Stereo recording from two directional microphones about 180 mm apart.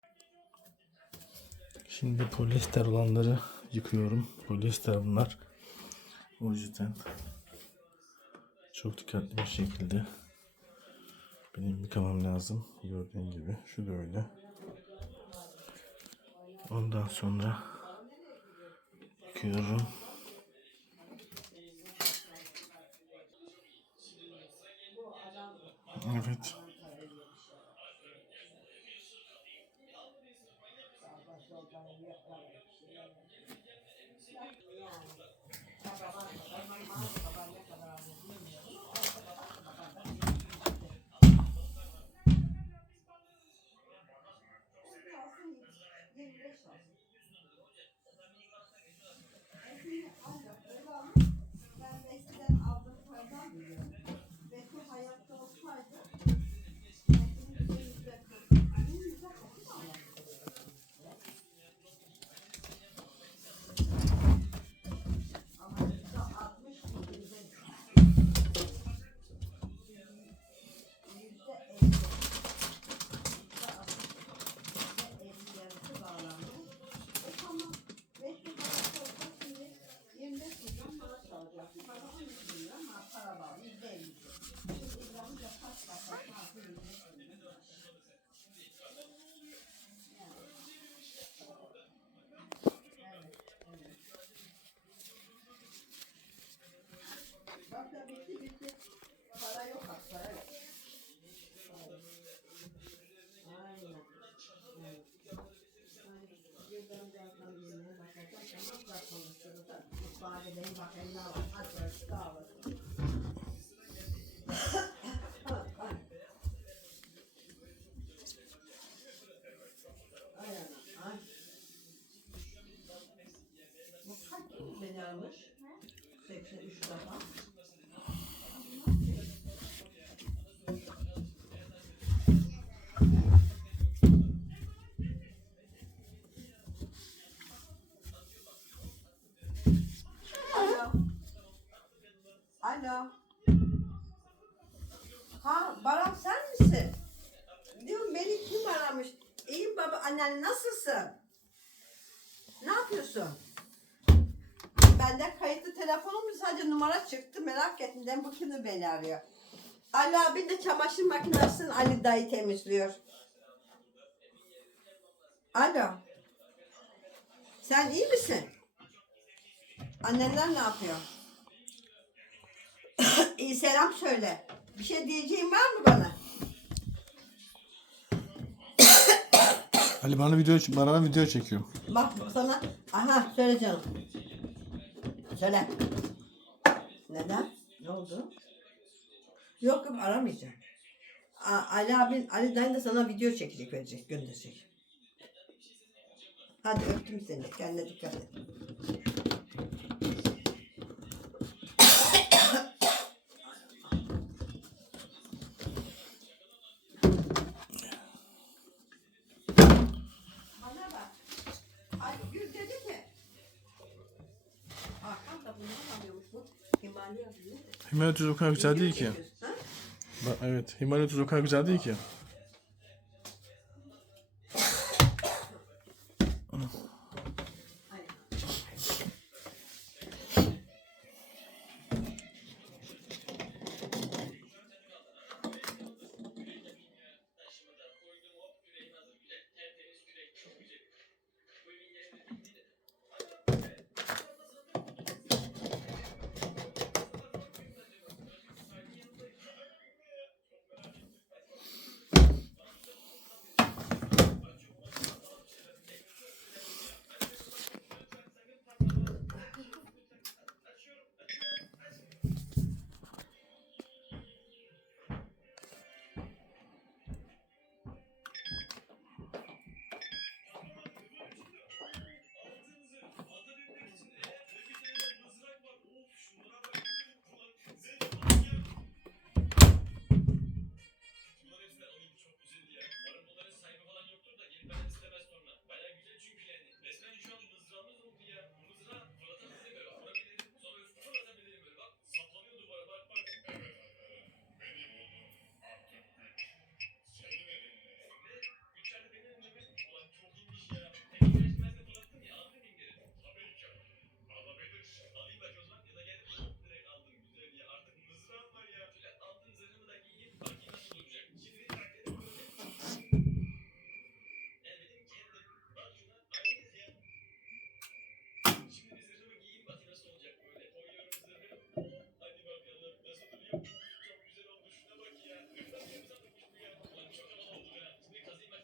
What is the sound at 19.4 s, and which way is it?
Speech, 35° left (ahead or behind).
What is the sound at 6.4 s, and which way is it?
Speech, 15° left (ahead or behind).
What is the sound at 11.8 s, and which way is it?
Speech, 40° left (ahead or behind).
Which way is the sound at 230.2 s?
45° left (ahead or behind).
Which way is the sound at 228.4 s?
25° left (ahead or behind).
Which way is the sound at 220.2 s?
Centre (ahead or behind).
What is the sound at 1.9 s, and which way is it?
Speech, 25° left (ahead or behind).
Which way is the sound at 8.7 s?
35° left (ahead or behind).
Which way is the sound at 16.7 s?
5° left (ahead or behind).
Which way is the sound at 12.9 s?
15° left (ahead or behind).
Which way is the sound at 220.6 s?
10° left (ahead or behind).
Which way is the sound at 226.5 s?
15° left (ahead or behind).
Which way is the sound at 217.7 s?
10° left (ahead or behind).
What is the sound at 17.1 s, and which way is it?
Speech, 15° left (ahead or behind).